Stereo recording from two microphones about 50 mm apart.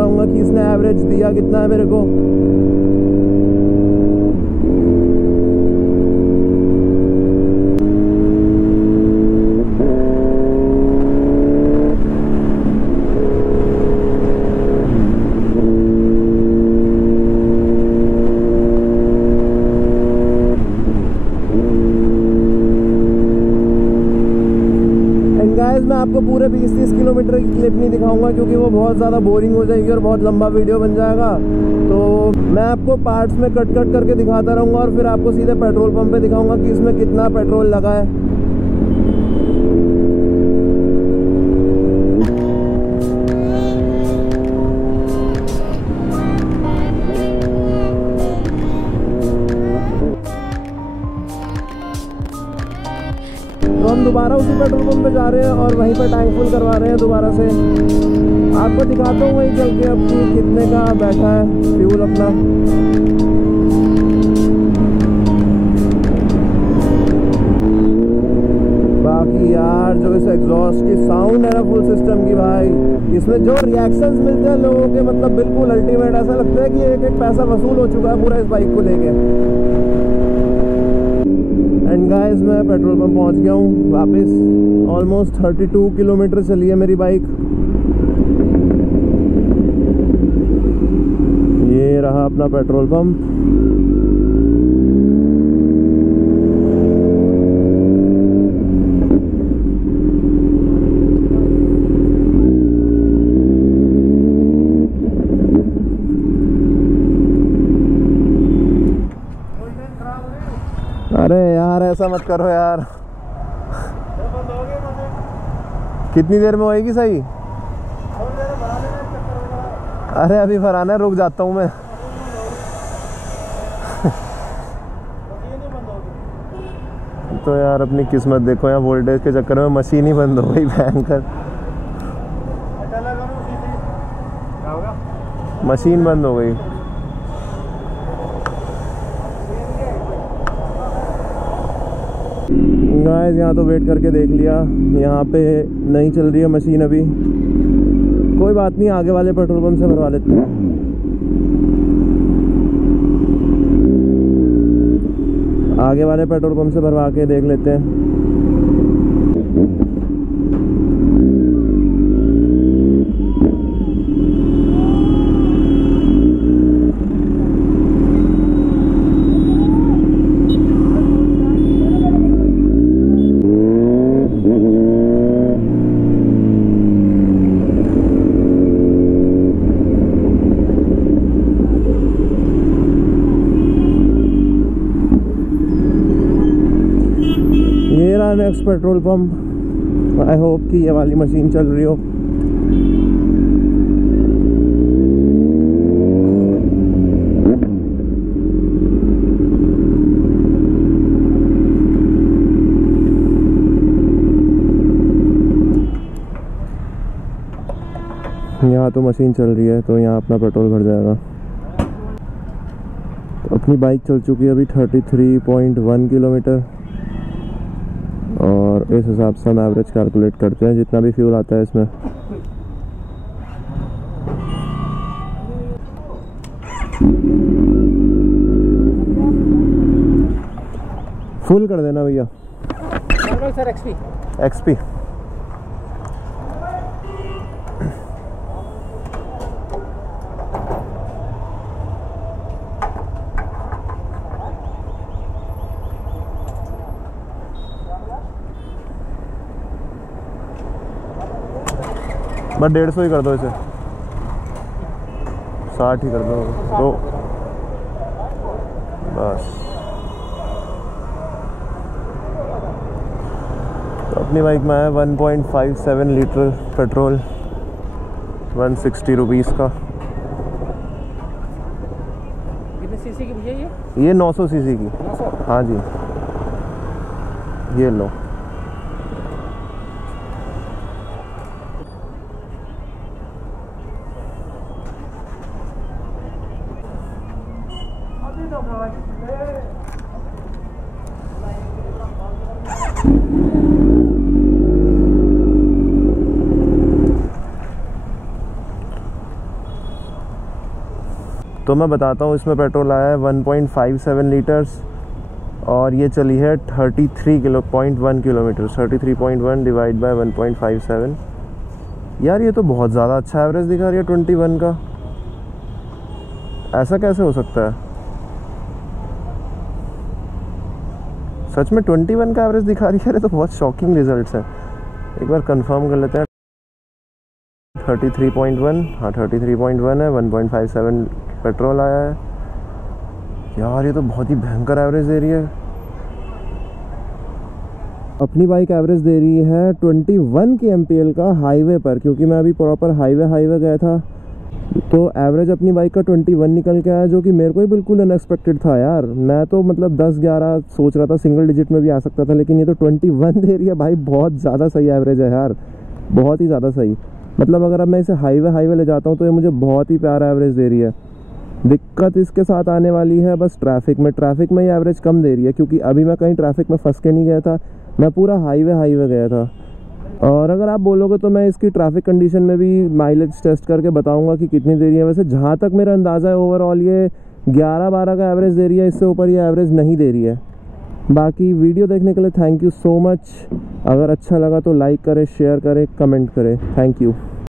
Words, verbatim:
कि इसने एवरेज दिया कितना है मेरे को। मैं आपको पूरे बीस तीस किलोमीटर की क्लिप नहीं दिखाऊंगा क्योंकि वो बहुत ज़्यादा बोरिंग हो जाएगी और बहुत लंबा वीडियो बन जाएगा। तो मैं आपको पार्ट्स में कट कट करके दिखाता रहूँगा और फिर आपको सीधे पेट्रोल पंप पे दिखाऊंगा कि इसमें कितना पेट्रोल लगा है। तो हम दोबारा उसी पेट्रोल पंप पे जा रहे हैं और वहीं पर टैंक फुल करवा रहे हैं दोबारा से। आपको दिखाता हूँ वहीं चल के अब कि कितने का बैठा है फ्यूल अपना। बाकी यार जो इस एग्जॉस्ट की साउंड है ना फुल सिस्टम की भाई, इसमें जो रिएक्शंस मिलते हैं लोगों के मतलब बिल्कुल अल्टीमेट। ऐसा लगता है कि एक एक पैसा वसूल हो चुका है पूरा इस बाइक को लेके। एंड गाइस मैं पेट्रोल पंप पहुंच गया हूँ वापस। ऑलमोस्ट बत्तीस किलोमीटर चली है मेरी बाइक। ये रहा अपना पेट्रोल पंप। अरे यार ऐसा मत करो यार। कितनी देर में होएगी सही? अरे अभी भराना है, रुक जाता हूँ मैं। तो यार अपनी किस्मत देखो, यहाँ वोल्टेज के चक्कर में मशीन ही बंद हो गई भयंकर। मशीन बंद हो गई। गाइस यहाँ तो वेट करके देख लिया, यहाँ पे नहीं चल रही है मशीन अभी। कोई बात नहीं, आगे वाले पेट्रोल पंप से भरवा लेते हैं। आगे वाले पेट्रोल पंप से भरवा के देख लेते हैं। Next petrol pump. I hope कि ये वाली मशीन चल रही हो। यहाँ तो मशीन चल रही है तो यहाँ अपना पेट्रोल भर जाएगा। अपनी बाइक चल चुकी है अभी तैंतीस पॉइंट एक किलोमीटर, और इस हिसाब से हम एवरेज कैलकुलेट करते हैं जितना भी फ्यूल आता है इसमें। फुल कर देना भैया सर। एक्सपी एक्सपी बस डेढ़ सौ ही कर दो इसे, साठ ही कर दो तो बस। तो अपनी बाइक में है one point five seven litre petrol, one sixty rupees का। कितने सीसी की भैया ये? ये नौ सौ सीसी की। नौ सौ? हाँ जी, ये लो। तो मैं बताता हूँ, इसमें पेट्रोल आया है one point five seven litres और ये चली है तैंतीस किलो पॉइंट वन किलोमीटर। तैंतीस point one divide by one point five seven. यार ये तो बहुत ज़्यादा अच्छा एवरेज दिखा रही है इक्कीस का। ऐसा कैसे हो सकता है? सच में इक्कीस का एवरेज दिखा रही है? तो बहुत शॉकिंग रिजल्ट्स हैं। एक बार कंफर्म कर लेते हैं। तैंतीस पॉइंट वन, हाँ तैंतीस पॉइंट वन है, one point five seven petrol आया है। यार ये तो बहुत ही भयंकर एवरेज दे रही है। अपनी बाइक एवरेज दे रही है इक्कीस के एम पी एल का हाईवे पर, क्योंकि मैं अभी प्रॉपर हाईवे हाईवे गया था तो एवरेज अपनी बाइक का इक्कीस निकल के आया, जो कि मेरे को ही बिल्कुल अनएक्सपेक्टेड था यार। मैं तो मतलब दस ग्यारह सोच रहा था, सिंगल डिजिट में भी आ सकता था, लेकिन ये तो इक्कीस दे रही है भाई। बहुत ज़्यादा सही एवरेज है यार, बहुत ही ज़्यादा सही। मतलब अगर अब मैं इसे हाईवे हाईवे ले जाता हूँ तो ये मुझे बहुत ही प्यारा एवरेज दे रही है। दिक्कत इसके साथ आने वाली है बस ट्रैफिक में। ट्रैफिक में ये एवरेज कम दे रही है, क्योंकि अभी मैं कहीं ट्रैफिक में फंस के नहीं गया था, मैं पूरा हाईवे हाईवे गया था। और अगर आप बोलोगे तो मैं इसकी ट्रैफिक कंडीशन में भी माइलेज टेस्ट करके बताऊंगा कि कितनी दे रही है। वैसे जहाँ तक मेरा अंदाज़ा है ओवरऑल ये ग्यारह बारह का एवरेज दे रही है, इससे ऊपर ये एवरेज नहीं दे रही है। बाकी वीडियो देखने के लिए थैंक यू सो मच। अगर अच्छा लगा तो लाइक करें, शेयर करें, कमेंट करें। Thank you.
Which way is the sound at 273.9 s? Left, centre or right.
Left.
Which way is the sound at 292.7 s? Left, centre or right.
Left.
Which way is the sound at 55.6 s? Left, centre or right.
Centre.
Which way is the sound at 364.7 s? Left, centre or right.
Left.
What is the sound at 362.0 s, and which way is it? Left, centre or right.
Speech, left.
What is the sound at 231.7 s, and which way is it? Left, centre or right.
Speech, left.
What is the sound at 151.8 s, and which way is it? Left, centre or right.
Vehicle, left.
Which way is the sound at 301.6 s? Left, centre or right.
Left.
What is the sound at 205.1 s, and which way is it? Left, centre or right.
Vehicle, left.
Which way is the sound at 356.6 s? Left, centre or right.
Left.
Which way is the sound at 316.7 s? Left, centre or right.
Left.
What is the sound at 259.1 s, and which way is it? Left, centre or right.
Speech, left.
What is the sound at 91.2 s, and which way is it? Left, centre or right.
Vehicle, left.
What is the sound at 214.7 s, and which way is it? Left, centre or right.
A man's voice, left.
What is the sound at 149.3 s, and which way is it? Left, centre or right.
Speech, left.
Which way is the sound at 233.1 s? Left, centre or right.
Left.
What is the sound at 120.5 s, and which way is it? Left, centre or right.
Speech, left.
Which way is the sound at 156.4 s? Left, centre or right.
Left.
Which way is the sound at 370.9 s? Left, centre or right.
Left.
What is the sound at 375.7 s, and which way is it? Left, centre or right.
Speech, left.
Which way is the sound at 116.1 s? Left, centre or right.
Left.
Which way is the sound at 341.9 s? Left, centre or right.
Left.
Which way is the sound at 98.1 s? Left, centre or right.
Left.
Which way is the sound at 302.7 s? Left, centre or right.
Left.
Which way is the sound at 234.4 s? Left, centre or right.
Left.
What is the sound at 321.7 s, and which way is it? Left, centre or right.
Speech, left.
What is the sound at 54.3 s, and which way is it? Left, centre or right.
Speech, centre.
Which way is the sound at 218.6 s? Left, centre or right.
Left.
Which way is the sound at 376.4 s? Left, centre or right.
Left.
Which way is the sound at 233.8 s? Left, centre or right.
Left.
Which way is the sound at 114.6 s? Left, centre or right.
Left.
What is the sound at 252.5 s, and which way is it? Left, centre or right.
Speech, left.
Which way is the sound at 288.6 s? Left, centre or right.
Centre.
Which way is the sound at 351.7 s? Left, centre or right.
Left.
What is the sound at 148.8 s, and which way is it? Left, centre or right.
Speech, left.